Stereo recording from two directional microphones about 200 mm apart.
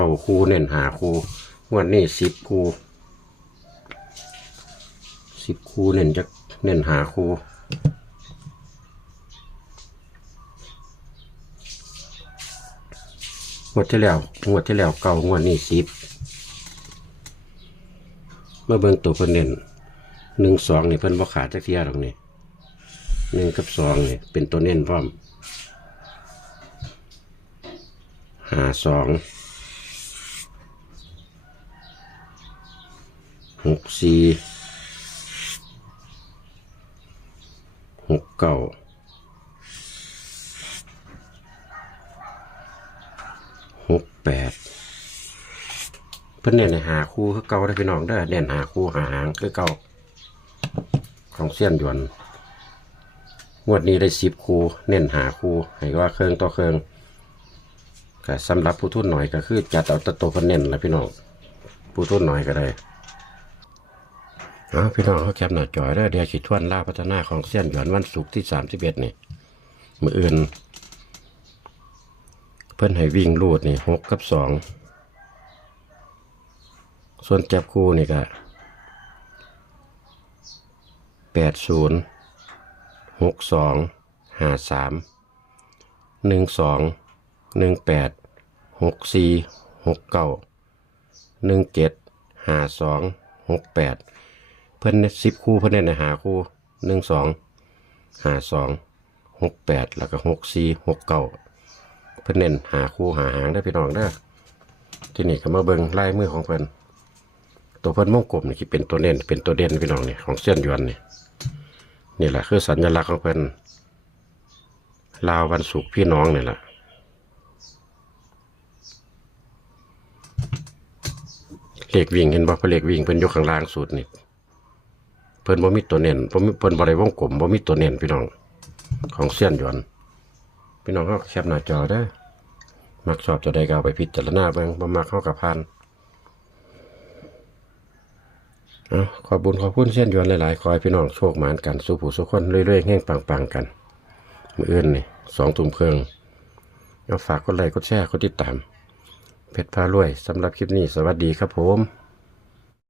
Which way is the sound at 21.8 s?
45° left (ahead or behind).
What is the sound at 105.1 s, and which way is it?
Speech, 25° right (ahead or behind).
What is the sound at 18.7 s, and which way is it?
Speech, 40° left (ahead or behind).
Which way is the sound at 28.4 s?
40° left (ahead or behind).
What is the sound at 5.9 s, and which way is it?
Speech, 25° left (ahead or behind).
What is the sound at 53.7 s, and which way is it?
Speech, 25° left (ahead or behind).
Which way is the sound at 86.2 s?
30° right (ahead or behind).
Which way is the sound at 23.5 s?
45° left (ahead or behind).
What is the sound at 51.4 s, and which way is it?
Speech, 20° left (ahead or behind).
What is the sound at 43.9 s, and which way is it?
Speech, 40° left (ahead or behind).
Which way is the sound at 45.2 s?
10° left (ahead or behind).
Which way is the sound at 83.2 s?
35° right (ahead or behind).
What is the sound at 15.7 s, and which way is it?
Speech, 35° left (ahead or behind).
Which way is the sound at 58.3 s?
20° left (ahead or behind).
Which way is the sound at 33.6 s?
40° left (ahead or behind).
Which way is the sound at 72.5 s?
35° right (ahead or behind).